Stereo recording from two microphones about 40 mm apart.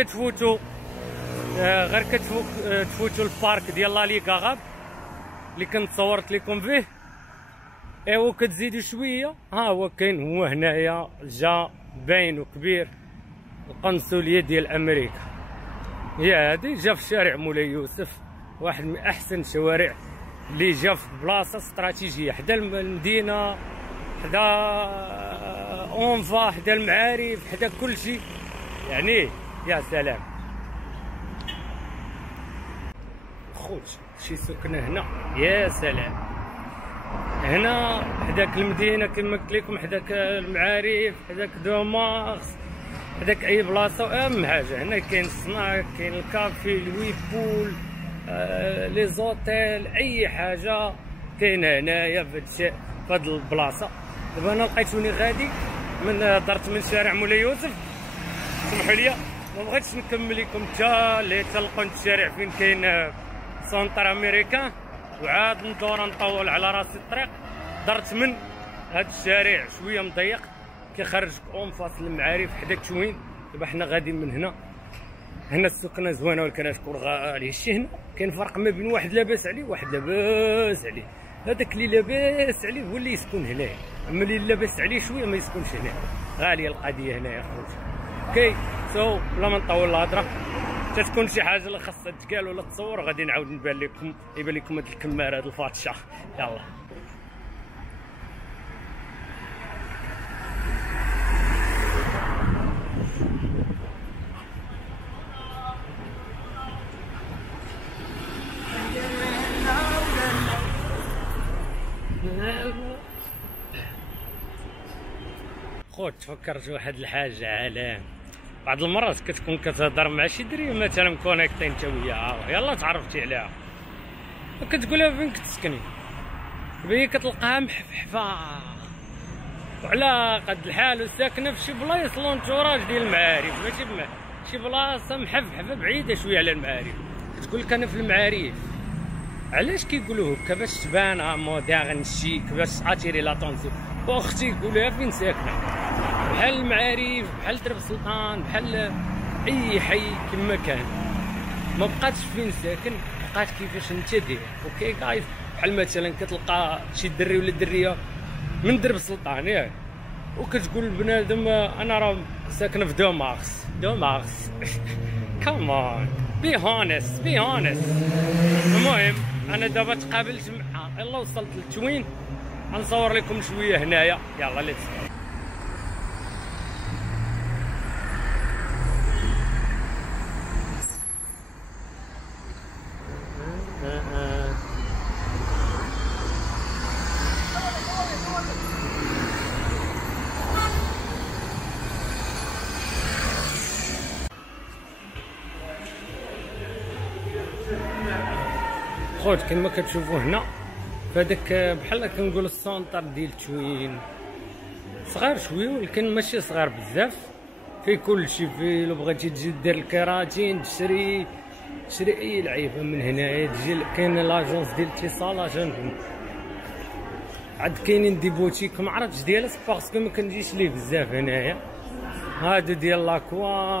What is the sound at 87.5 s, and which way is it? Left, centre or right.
Speech, centre.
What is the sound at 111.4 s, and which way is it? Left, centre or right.
Vehicle, centre.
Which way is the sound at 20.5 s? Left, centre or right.
Right.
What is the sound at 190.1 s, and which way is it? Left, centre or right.
Vehicle, left.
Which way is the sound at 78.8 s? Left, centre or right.
Right.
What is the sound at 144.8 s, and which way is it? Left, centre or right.
Speech, left.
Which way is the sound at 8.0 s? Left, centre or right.
Right.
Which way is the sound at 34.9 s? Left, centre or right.
Right.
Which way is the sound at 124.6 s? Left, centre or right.
Right.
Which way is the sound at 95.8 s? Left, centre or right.
Right.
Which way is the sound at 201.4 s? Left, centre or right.
Right.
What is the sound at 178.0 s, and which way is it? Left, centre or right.
Vehicle, centre.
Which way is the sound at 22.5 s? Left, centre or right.
Right.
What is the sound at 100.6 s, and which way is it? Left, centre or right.
Vehicle, left.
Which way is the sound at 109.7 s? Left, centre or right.
Left.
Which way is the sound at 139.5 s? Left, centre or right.
Right.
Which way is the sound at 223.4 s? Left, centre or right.
Right.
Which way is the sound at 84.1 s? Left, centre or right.
Right.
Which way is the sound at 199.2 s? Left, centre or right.
Right.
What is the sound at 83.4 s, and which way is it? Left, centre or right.
Speech, right.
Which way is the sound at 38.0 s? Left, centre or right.
Centre.